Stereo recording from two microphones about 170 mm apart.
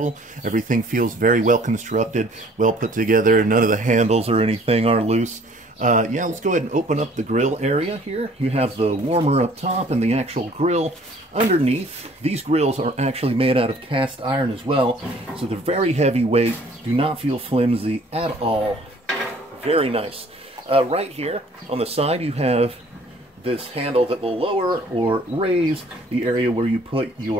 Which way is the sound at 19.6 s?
35° right (ahead or behind).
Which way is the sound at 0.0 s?
50° right (ahead or behind).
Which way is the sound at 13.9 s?
30° right (ahead or behind).